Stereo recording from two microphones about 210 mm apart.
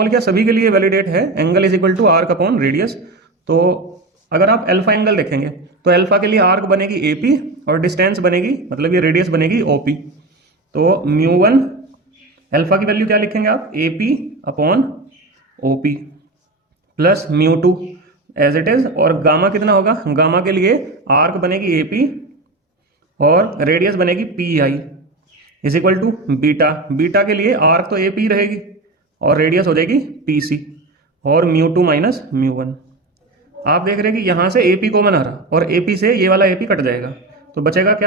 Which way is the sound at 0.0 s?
50° right (ahead or behind).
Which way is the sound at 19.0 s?
45° right (ahead or behind).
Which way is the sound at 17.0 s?
50° right (ahead or behind).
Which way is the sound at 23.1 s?
45° right (ahead or behind).